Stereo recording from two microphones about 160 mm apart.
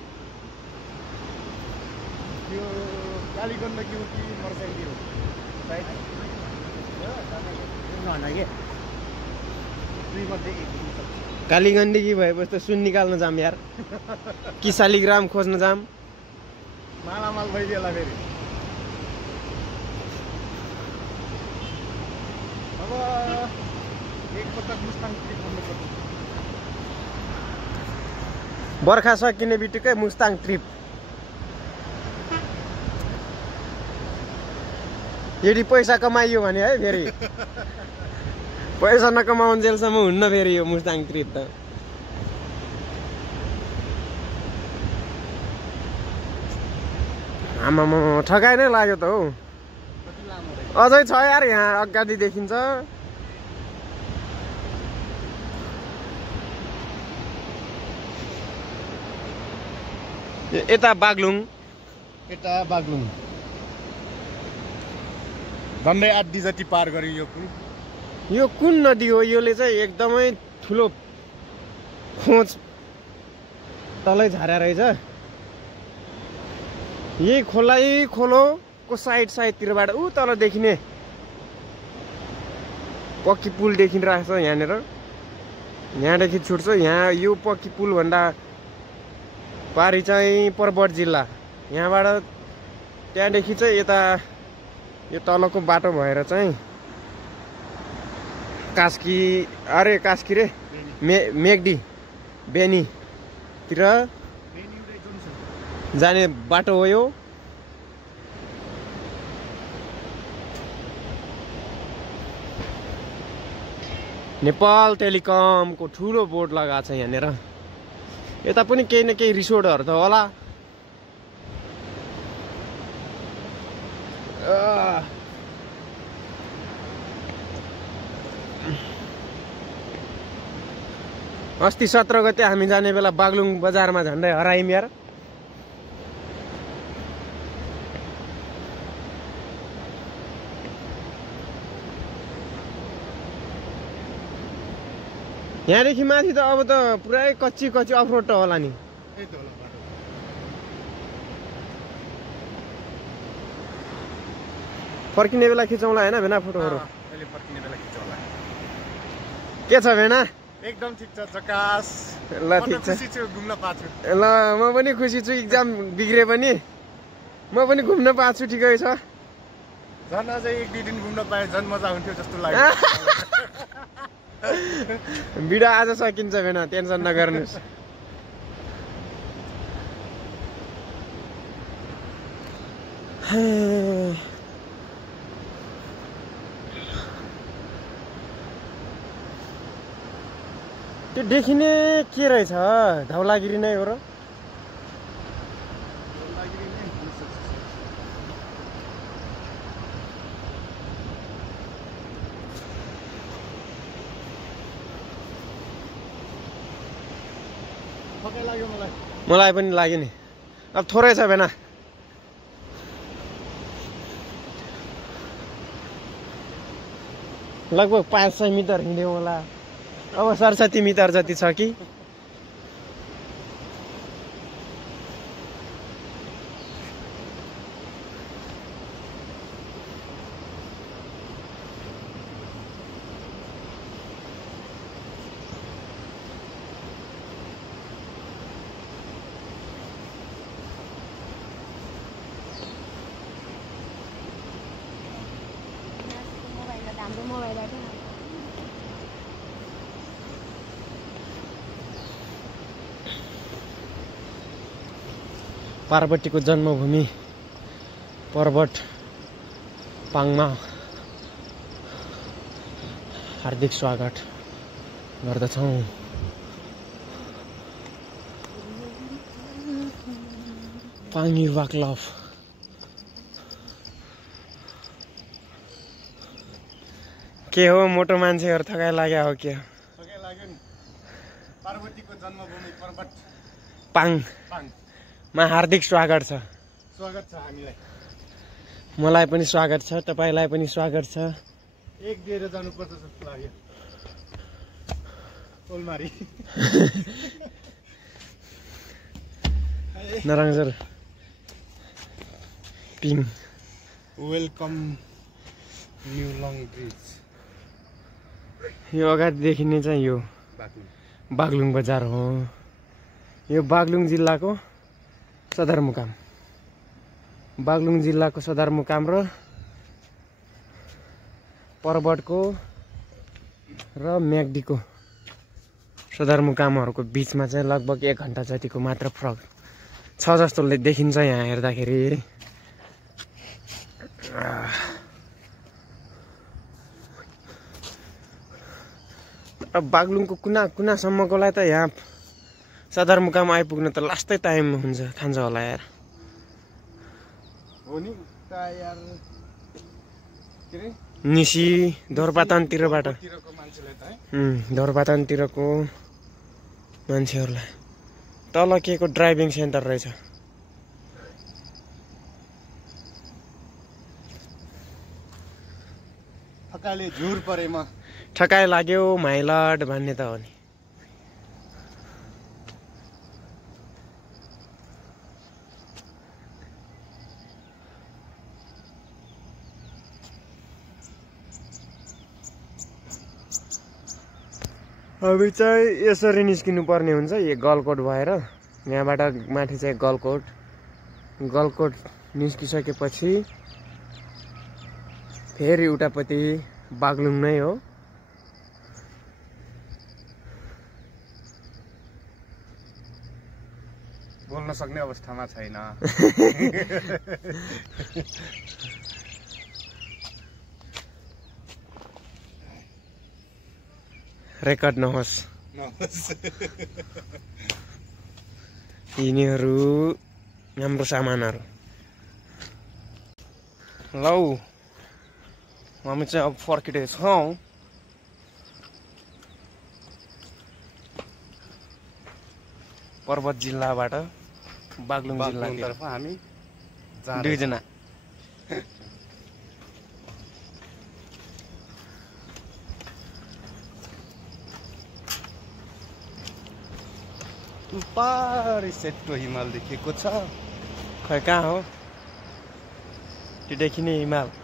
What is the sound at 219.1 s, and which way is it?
Speech, 15° right (ahead or behind).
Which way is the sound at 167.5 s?
25° right (ahead or behind).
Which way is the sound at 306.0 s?
20° right (ahead or behind).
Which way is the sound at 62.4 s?
25° right (ahead or behind).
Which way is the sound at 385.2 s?
15° left (ahead or behind).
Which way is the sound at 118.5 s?
40° right (ahead or behind).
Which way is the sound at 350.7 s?
Centre (ahead or behind).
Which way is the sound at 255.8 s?
30° right (ahead or behind).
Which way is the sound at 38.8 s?
15° left (ahead or behind).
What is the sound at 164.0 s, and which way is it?
Speech, 20° right (ahead or behind).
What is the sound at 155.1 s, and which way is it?
Speech, 20° right (ahead or behind).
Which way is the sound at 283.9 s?
10° right (ahead or behind).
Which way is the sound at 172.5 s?
25° right (ahead or behind).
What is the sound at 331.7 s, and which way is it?
Speech, 10° left (ahead or behind).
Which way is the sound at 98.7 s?
15° right (ahead or behind).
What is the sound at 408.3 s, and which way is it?
Chirp, 65° right (ahead or behind).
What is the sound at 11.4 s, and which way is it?
A man's voice, 55° right (ahead or behind).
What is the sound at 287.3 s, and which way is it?
Speech, 40° left (ahead or behind).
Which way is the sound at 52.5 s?
25° left (ahead or behind).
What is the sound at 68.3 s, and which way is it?
Speech, 30° right (ahead or behind).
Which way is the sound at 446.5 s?
50° right (ahead or behind).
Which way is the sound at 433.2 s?
Centre (ahead or behind).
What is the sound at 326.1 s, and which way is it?
Speech, centre (ahead or behind).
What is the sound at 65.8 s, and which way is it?
A man's voice, 45° right (ahead or behind).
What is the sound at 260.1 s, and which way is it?
Speech, 30° right (ahead or behind).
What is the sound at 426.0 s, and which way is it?
Speech, centre (ahead or behind).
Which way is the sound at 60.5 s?
5° left (ahead or behind).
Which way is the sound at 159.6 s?
20° right (ahead or behind).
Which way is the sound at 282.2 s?
5° right (ahead or behind).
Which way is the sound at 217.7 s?
35° right (ahead or behind).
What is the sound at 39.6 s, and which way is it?
A man's voice, 40° left (ahead or behind).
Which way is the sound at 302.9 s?
25° right (ahead or behind).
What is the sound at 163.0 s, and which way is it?
Speech, centre (ahead or behind).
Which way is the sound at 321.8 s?
15° left (ahead or behind).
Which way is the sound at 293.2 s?
5° left (ahead or behind).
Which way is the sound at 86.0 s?
15° right (ahead or behind).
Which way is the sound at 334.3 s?
20° left (ahead or behind).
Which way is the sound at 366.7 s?
10° right (ahead or behind).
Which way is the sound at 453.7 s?
10° left (ahead or behind).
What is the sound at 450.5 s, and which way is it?
Vehicle, 40° right (ahead or behind).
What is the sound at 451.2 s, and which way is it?
Speech, 10° left (ahead or behind).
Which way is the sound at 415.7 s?
90° right.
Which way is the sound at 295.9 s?
40° right (ahead or behind).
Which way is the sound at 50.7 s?
15° left (ahead or behind).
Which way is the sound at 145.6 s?
45° right (ahead or behind).